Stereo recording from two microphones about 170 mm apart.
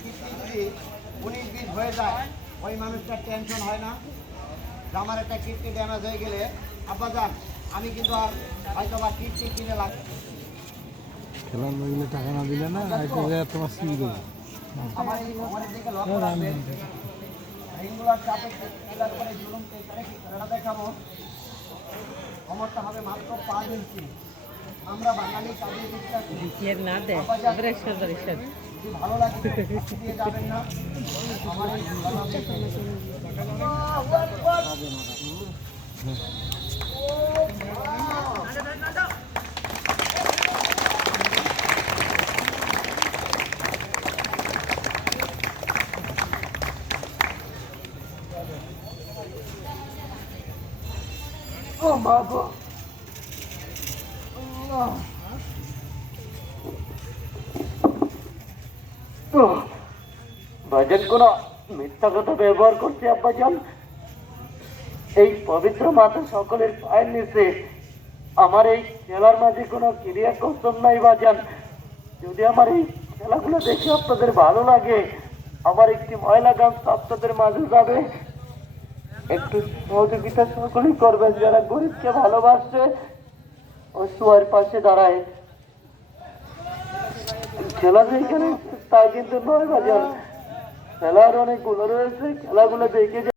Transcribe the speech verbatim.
যদি উনিশ বিশ হয়ে যায় ওই মানুষটার টেনশন হয় না যে আমার একটা কিডনি ড্যামেজ হয়ে গেলে আব্বাজান আমি কিন্তু আর হয়তো বা কিডনি কিনে লাগবে খেলার লাগলে টাকা না দিলে না তোমার সিল দেবে আমার এই ঘরের দিকে লক্ষ্য রাখবেন রিংগুলার চাপে ক্লিয়ার করে জুলুম করে খেলাটা দেখাবো কমরটা হবে মাত্র পাঁচ ইঞ্চি আমরা বাঙালি কাজে বিশ্বাস করি না দেয় অপারেশন অপারেশন ভালো লাগে দিয়ে যাবেন না আমার Oh, Marco. Allah. Oh. ভাইজান কোন মিথ্যা কথা ব্যবহার করছে আব্বাজান এই পবিত্র মাতা সকলের পায়ের নিচে আমার এই খেলার মাঝে কোনো ক্রিয়া কসম নাই ভাইজান যদি আমার এই খেলাগুলো দেখে আপনাদের ভালো লাগে আমার একটি ময়লা গান আপনাদের মাঝে যাবে একটু সহযোগিতা সকলেই করবেন যারা গরিবকে ভালোবাসছে অসহায়ের পাশে দাঁড়ায় খেলা যেখানে তাই কিন্তু নয় বাজার খেলার অনেকগুলো রয়েছে খেলাগুলো দেখে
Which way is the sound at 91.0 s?
5° right (ahead or behind).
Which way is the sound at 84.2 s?
20° right (ahead or behind).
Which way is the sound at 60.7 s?
Centre (ahead or behind).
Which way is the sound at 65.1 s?
5° right (ahead or behind).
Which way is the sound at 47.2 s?
40° left (ahead or behind).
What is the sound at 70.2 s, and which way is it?
A man's voice, 5° right (ahead or behind).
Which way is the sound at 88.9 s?
5° right (ahead or behind).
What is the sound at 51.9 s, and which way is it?
A man's voice, 5° right (ahead or behind).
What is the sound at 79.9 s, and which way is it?
Speech, 20° right (ahead or behind).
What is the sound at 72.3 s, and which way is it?
A man's voice, 5° right (ahead or behind).